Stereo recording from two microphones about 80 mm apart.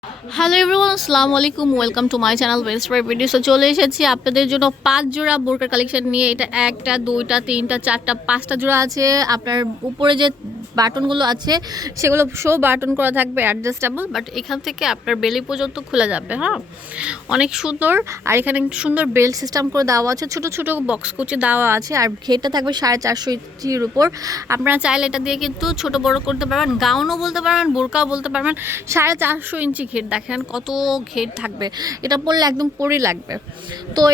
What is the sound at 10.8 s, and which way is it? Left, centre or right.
A woman's voice, right.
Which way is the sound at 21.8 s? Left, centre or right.
Right.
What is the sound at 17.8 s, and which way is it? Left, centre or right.
A woman's voice, right.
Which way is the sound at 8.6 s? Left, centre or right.
Right.